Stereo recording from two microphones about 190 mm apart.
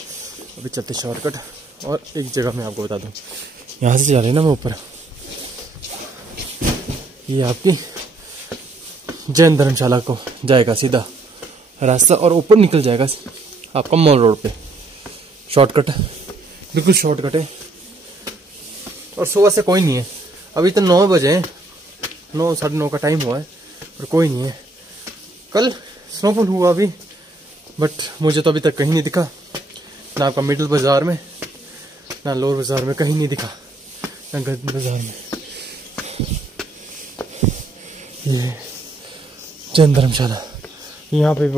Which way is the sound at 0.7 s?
20° right (ahead or behind).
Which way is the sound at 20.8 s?
20° right (ahead or behind).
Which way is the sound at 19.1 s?
10° right (ahead or behind).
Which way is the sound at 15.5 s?
30° right (ahead or behind).